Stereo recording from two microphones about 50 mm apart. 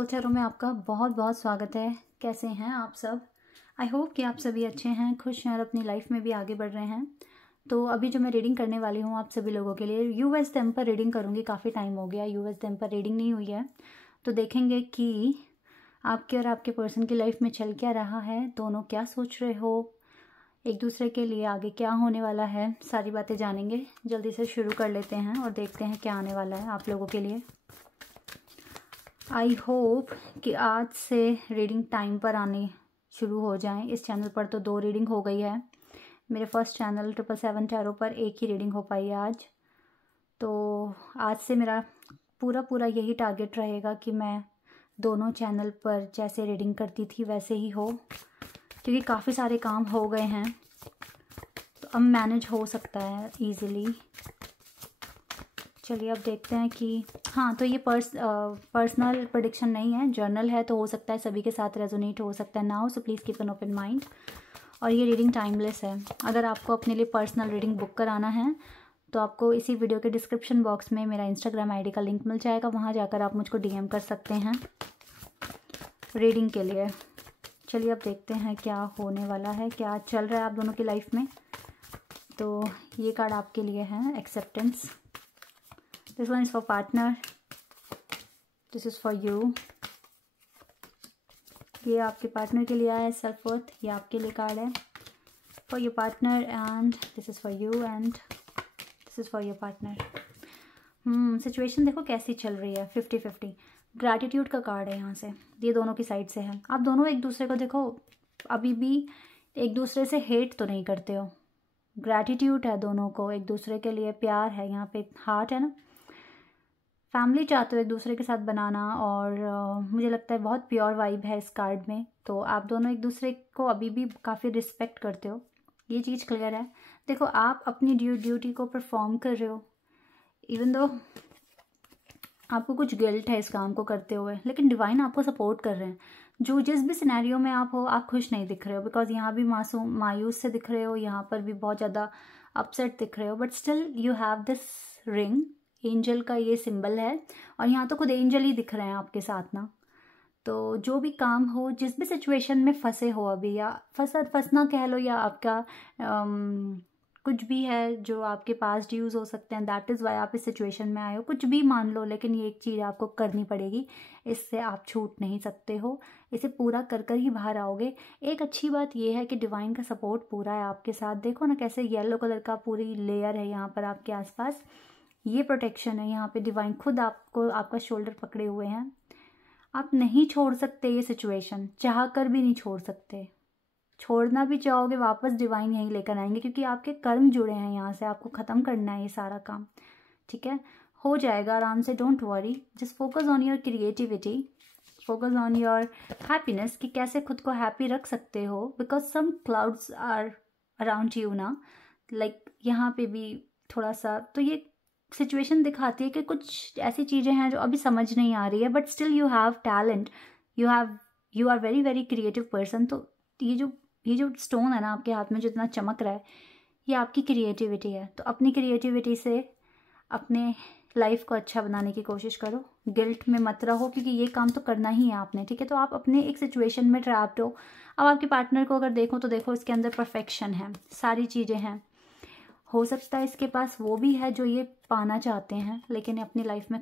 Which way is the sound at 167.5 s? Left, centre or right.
Left.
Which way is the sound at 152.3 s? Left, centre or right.
Left.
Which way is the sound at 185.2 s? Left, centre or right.
Left.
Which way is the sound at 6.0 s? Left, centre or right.
Left.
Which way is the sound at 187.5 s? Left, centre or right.
Left.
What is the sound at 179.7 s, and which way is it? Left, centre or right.
A woman's voice, left.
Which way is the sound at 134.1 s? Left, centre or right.
Left.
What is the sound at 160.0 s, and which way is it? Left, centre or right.
Speech, left.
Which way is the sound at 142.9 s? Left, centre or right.
Left.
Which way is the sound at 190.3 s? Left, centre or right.
Left.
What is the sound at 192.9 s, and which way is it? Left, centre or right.
Speech, left.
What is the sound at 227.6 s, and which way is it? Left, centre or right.
Speech, left.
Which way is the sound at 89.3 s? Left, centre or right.
Left.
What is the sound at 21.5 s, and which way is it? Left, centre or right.
Speech, left.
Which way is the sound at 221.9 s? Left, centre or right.
Left.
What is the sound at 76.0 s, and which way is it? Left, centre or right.
Speech, centre.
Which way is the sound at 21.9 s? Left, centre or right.
Left.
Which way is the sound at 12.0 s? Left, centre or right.
Centre.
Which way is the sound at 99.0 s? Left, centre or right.
Right.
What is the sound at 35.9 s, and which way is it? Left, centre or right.
A woman's voice, left.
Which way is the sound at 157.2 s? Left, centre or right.
Left.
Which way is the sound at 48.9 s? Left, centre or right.
Left.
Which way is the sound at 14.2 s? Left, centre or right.
Left.